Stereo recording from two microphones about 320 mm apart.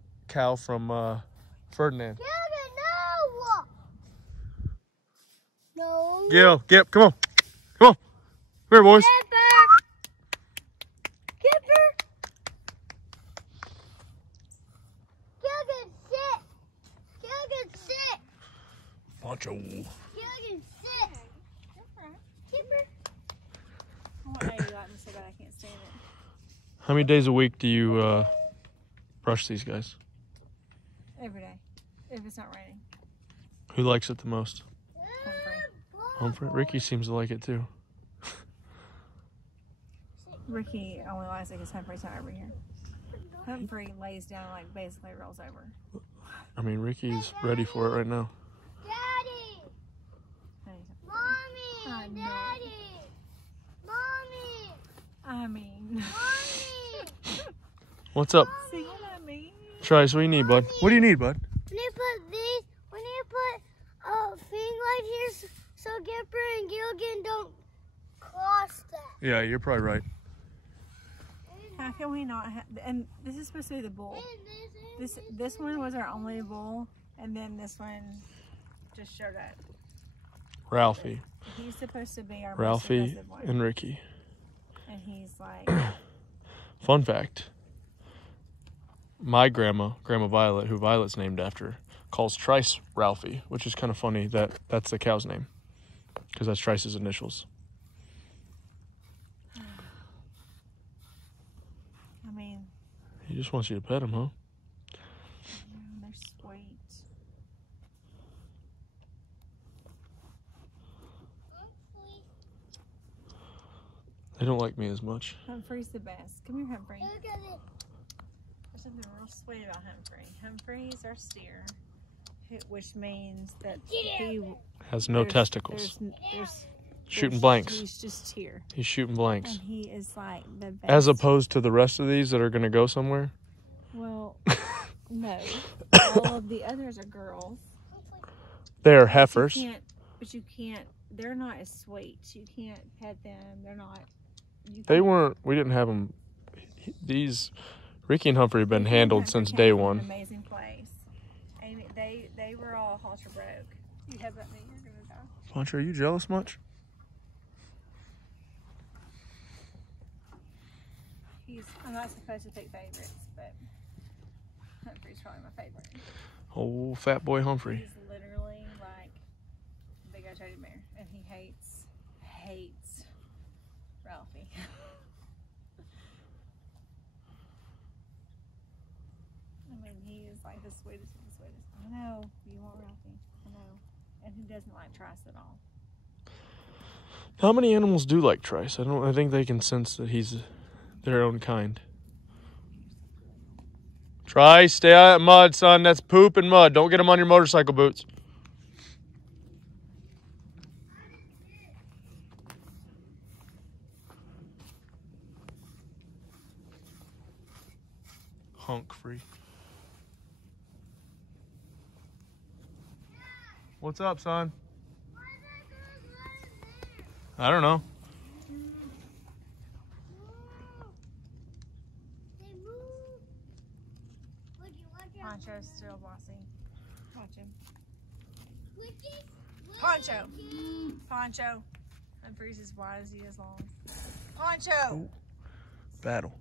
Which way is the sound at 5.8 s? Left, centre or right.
Right.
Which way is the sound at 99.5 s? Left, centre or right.
Centre.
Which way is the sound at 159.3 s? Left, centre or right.
Centre.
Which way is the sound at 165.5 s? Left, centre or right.
Centre.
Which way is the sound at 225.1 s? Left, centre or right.
Centre.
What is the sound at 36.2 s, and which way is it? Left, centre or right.
Speech, centre.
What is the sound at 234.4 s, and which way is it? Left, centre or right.
Speech, centre.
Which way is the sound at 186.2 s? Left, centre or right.
Centre.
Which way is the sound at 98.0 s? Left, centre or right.
Centre.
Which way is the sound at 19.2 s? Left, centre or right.
Centre.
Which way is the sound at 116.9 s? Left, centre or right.
Left.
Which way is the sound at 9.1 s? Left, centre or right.
Right.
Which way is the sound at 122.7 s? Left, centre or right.
Right.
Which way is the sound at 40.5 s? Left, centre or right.
Centre.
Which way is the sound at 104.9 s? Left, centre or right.
Centre.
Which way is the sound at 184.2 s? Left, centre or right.
Centre.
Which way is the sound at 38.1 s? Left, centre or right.
Centre.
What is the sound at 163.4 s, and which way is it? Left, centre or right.
Vehicle, centre.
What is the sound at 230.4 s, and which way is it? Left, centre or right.
Speech, centre.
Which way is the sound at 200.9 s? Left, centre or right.
Right.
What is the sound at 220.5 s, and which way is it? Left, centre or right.
Cat, centre.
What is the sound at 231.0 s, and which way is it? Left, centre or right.
Speech, centre.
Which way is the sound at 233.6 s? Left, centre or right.
Centre.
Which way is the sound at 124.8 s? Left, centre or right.
Centre.